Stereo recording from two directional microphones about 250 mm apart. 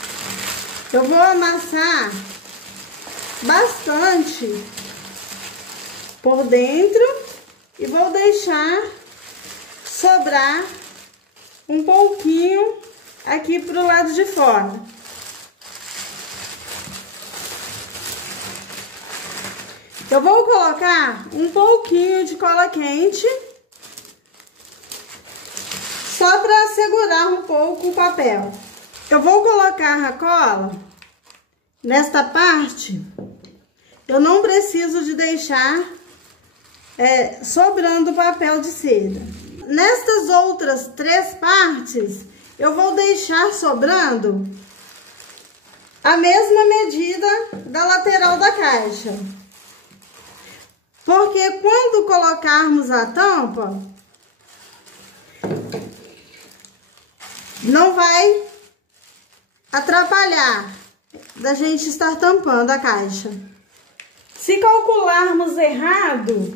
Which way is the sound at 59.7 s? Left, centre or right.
Left.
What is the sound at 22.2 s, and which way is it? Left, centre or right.
A woman's voice, left.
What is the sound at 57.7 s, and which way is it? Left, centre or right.
A child's voice, left.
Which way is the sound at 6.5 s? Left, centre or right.
Left.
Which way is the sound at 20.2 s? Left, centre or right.
Left.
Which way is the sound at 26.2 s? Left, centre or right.
Left.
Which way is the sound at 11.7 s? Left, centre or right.
Left.